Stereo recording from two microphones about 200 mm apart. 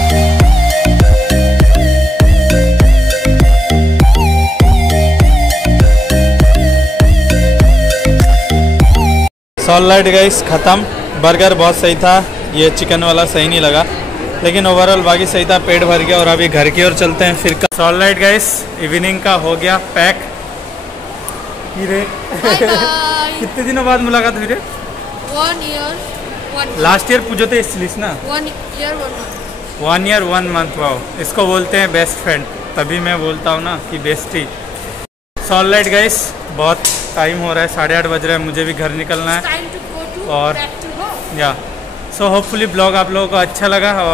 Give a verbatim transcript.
Alright guys, ख़त्म। Burger बहुत सही था, ये चिकन वाला सही नहीं लगा, लेकिन ओवरऑल बाकी सही था, पेट भर गया। और अभी घर की ओर चलते हैं फिर। ऑलराइट गाइस, इवनिंग का हो गया पैक। कितने दिनों बाद मुलाकात हुई रे? वन ईयर लास्ट ईयर पूछो तो इसलिए ना one year one year one month. Wow, इसको बोलते हैं बेस्ट फ्रेंड, तभी मैं बोलता हूँ ना कि बेस्टी। ऑलराइट गाइस, बहुत टाइम हो रहा है, साढ़े आठ बज रहा है, मुझे भी घर निकलना है। और या सो होपफुली ब्लॉग आप लोगों को अच्छा लगा। और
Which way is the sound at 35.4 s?
5° left (ahead or behind).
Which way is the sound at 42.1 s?
5° left (ahead or behind).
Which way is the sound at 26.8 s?
Centre (ahead or behind).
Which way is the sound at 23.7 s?
Centre (ahead or behind).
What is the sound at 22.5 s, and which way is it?
Speech, 20° right (ahead or behind).